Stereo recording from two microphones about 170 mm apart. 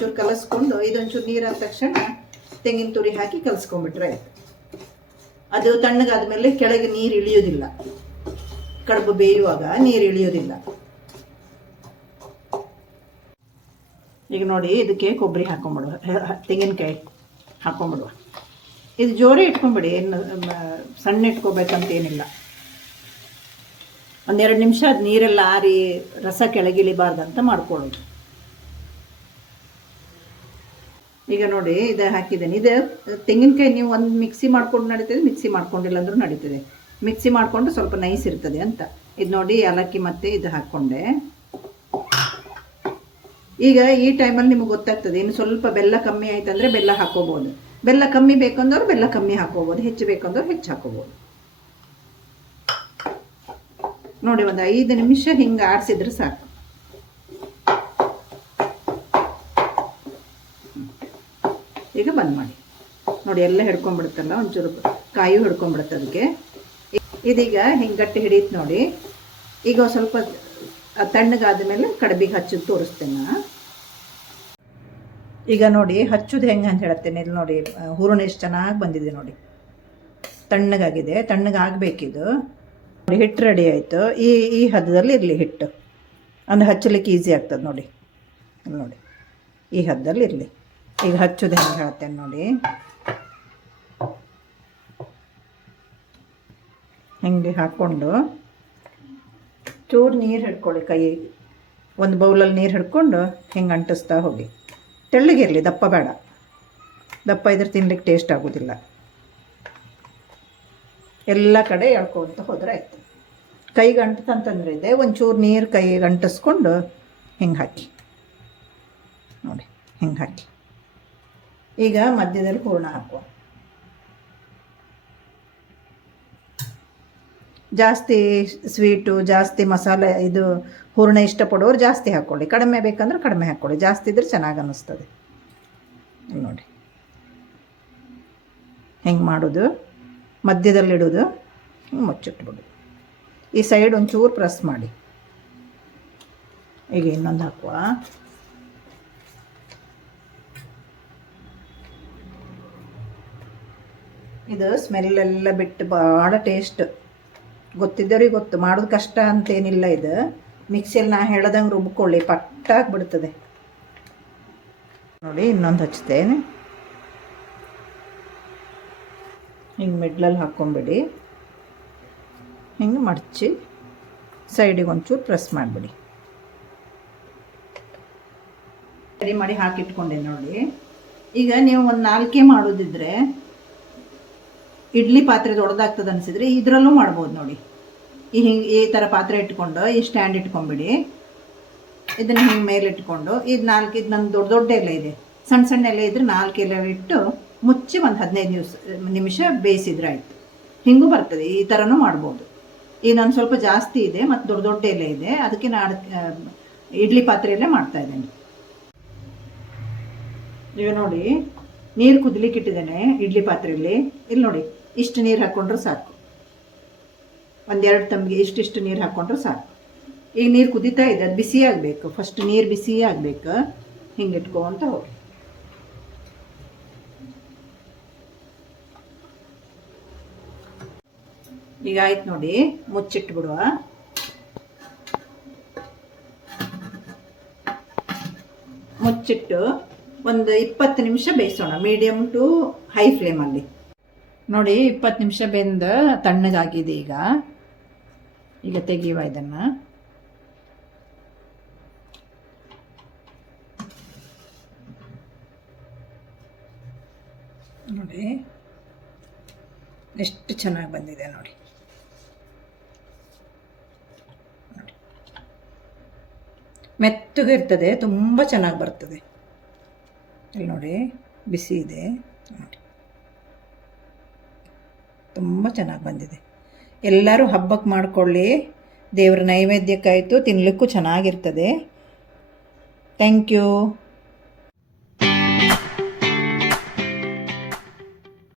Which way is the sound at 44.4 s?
65° right (ahead or behind).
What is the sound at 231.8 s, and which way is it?
Speech, 60° right (ahead or behind).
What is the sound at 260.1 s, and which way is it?
Speech, 70° right (ahead or behind).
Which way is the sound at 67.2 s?
55° right (ahead or behind).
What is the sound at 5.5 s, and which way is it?
A man's voice, 45° right (ahead or behind).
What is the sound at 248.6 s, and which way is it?
Speech, 35° right (ahead or behind).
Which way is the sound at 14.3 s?
35° right (ahead or behind).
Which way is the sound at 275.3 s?
60° right (ahead or behind).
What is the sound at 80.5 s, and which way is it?
A woman's voice, 50° right (ahead or behind).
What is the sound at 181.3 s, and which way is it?
A woman's voice, 50° right (ahead or behind).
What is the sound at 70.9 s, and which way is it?
Speech, 60° right (ahead or behind).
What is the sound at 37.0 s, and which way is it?
Speech, 60° right (ahead or behind).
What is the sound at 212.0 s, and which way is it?
A woman's voice, 40° right (ahead or behind).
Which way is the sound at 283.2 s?
35° right (ahead or behind).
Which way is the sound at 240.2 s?
50° right (ahead or behind).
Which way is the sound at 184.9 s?
35° right (ahead or behind).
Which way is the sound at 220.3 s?
55° right (ahead or behind).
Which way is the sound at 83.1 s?
40° right (ahead or behind).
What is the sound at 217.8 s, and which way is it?
Speech, 40° right (ahead or behind).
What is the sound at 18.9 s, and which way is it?
A man's voice, 45° right (ahead or behind).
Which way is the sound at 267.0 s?
65° right (ahead or behind).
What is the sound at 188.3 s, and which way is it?
A woman's voice, 35° right (ahead or behind).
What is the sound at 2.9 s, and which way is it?
A man's voice, 45° right (ahead or behind).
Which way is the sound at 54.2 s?
55° right (ahead or behind).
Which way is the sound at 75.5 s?
55° right (ahead or behind).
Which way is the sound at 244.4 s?
45° right (ahead or behind).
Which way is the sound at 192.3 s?
45° right (ahead or behind).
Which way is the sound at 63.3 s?
50° right (ahead or behind).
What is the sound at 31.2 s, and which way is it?
Speech, 55° right (ahead or behind).